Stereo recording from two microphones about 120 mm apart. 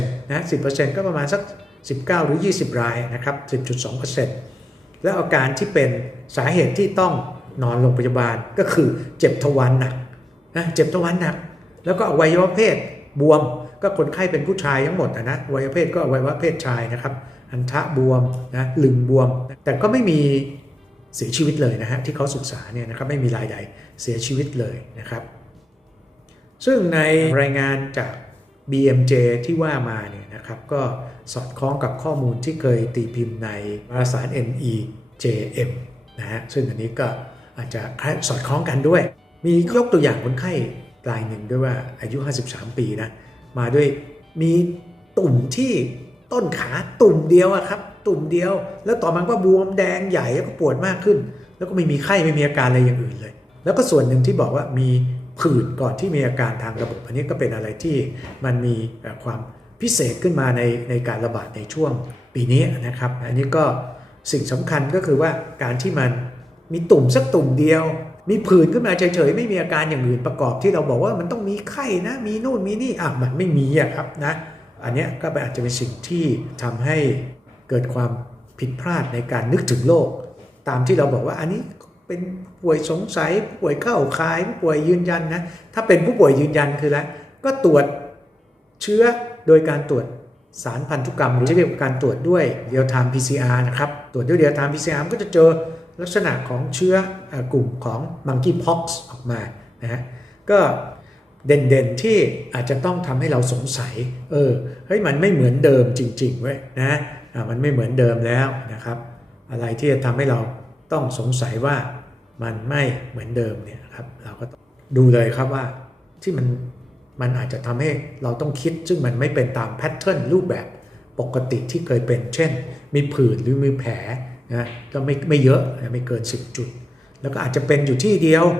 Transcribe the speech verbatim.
นะ สิบเปอร์เซ็นต์ ก็ประมาณสักสิบเก้าหรือยี่สิบรายนะครับ สิบจุดสองเปอร์เซ็นต์ แล้วอาการที่เป็นสาเหตุที่ต้องนอนโรงพยาบาลก็คือเจ็บทวารหนักนะเจ็บทวารหนักแล้วก็อวัยวะเพศบวมก็คนไข้เป็นผู้ชายทั้งหมดนะอวัยวะเพศก็อวัยวะเพศชายนะครับอัณฑะบวมนะลึงบวมแต่ก็ไม่มีเสียชีวิตเลยนะฮะที่เขาศึกษาเนี่ยนะครับไม่มีรายใดเสียชีวิตเลยนะครับซึ่งในรายงานจาก บี เอ็ม เจ ที่ว่ามาเนี่ยนะครับก็สอดคล้องกับข้อมูลที่เคยตีพิมพ์ในวารสาร เอ็น อี เจ เอ็ม นะฮะซึ่งอันนี้ก็อาจจะสอดคล้องกันด้วยมียกตัวอย่างคนไข้รายหนึ่งด้วยว่าอายุห้าสิบสามปีนะมาด้วยมีตุ่มที่ต้นขาตุ่มเดียวอะครับตุ่มเดียวแล้วต่อมาก็บวมแดงใหญ่แล้วก็ปวดมากขึ้นแล้วก็ไม่มีไข้ไม่มีอาการอะไรอย่างอื่นเลยแล้วก็ส่วนหนึ่งที่บอกว่ามีผื่นก่อนที่มีอาการทางระบบอันนี้ก็เป็นอะไรที่มันมีความพิเศษขึ้นมาในในการระบาดในช่วงปีนี้นะครับอันนี้ก็สิ่งสำคัญก็คือว่าการที่มันมีตุ่มสักตุ่มเดียวมีผื่นขึ้นมาเฉยๆไม่มีอาการอย่างอื่นประกอบที่เราบอกว่ามันต้องมีไข้นะมีนู่นมีนี่อ่ะมันไม่มีอะครับนะอันนี้ก็อาจจะเป็นสิ่งที่ทำให้เกิดความผิดพลาดในการนึกถึงโรคตามที่เราบอกว่าอันนี้เป็นป่วยสงสัยผู้ป่วยเข้าข่ายผู้ป่วยยืนยันนะถ้าเป็นผู้ป่วยยืนยันคือแล้วก็ตรวจเชื้อโดยการตรวจสารพันธุกรรมหรือเรียกว่าการตรวจด้วย real time พี ซี อาร์ นะครับตรวจด้วย real time พี ซี อาร์ ก็จะเจอลักษณะของเชื้อกลุ่มของ monkeypox ออกมานะฮะก็เด่นๆที่อาจจะต้องทำให้เราสงสัยเออเฮ้ยมันไม่เหมือนเดิมจริงๆเว้ยนะอ่ามันไม่เหมือนเดิมแล้วนะครับอะไรที่จะทำให้เราต้องสงสัยว่ามันไม่เหมือนเดิมเนี่ยครับเราก็ดูเลยครับว่าที่มันมันอาจจะทำให้เราต้องคิดซึ่งมันไม่เป็นตามแพทเทิร์นรูปแบบปกติที่เคยเป็นเช่นมีผื่นหรือมีแผลนะก็ไม่ไม่เยอะไม่เกินสิบจุดแล้วก็อาจจะเป็นอยู่ที่เดียว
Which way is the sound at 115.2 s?
Centre (ahead or behind).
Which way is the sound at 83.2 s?
25° left (ahead or behind).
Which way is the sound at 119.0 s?
20° left (ahead or behind).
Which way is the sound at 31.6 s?
Centre (ahead or behind).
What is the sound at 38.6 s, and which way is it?
A man's voice, centre (ahead or behind).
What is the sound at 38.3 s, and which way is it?
Speech, 15° left (ahead or behind).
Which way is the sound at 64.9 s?
25° left (ahead or behind).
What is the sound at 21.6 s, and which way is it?
A man's voice, 20° left (ahead or behind).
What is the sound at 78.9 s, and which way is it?
Speech, centre (ahead or behind).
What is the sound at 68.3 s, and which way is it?
Speech, centre (ahead or behind).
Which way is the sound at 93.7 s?
25° left (ahead or behind).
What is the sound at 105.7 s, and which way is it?
A man's voice, centre (ahead or behind).